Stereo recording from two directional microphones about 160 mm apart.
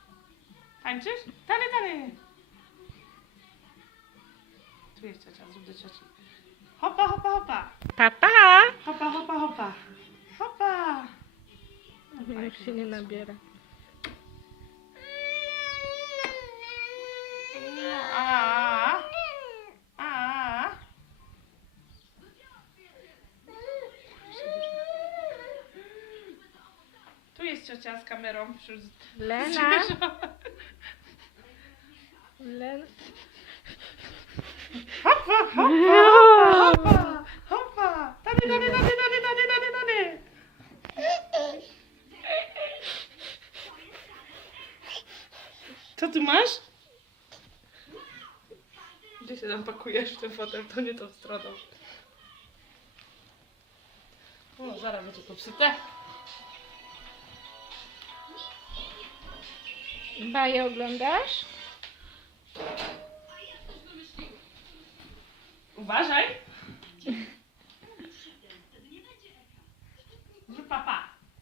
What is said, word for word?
Tańczysz? Dalej, dalej. Tu jest ciocia, zrób do cioci. Hopa, hopa, hopa. Papa. Hopa, hopa, hopa. Hopa. No, już się nie nabiera. A, a. Tu jest ciocia z kamerą. Lena. Lena. Hopa, hopa, hopa, hopa. Dady, dady, dady, dady, dady, dady, dady. Co tu masz? Gdzie się tam pakujesz tym fotel? To nie tą stroną. O, zaraz będzie popsute. Baję oglądasz? Uważaj! Zrób papa.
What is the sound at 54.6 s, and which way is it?
A woman's voice, 35° left (ahead or behind).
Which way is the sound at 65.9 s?
25° left (ahead or behind).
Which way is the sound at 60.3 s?
10° right (ahead or behind).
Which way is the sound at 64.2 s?
20° right (ahead or behind).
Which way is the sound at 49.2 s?
20° left (ahead or behind).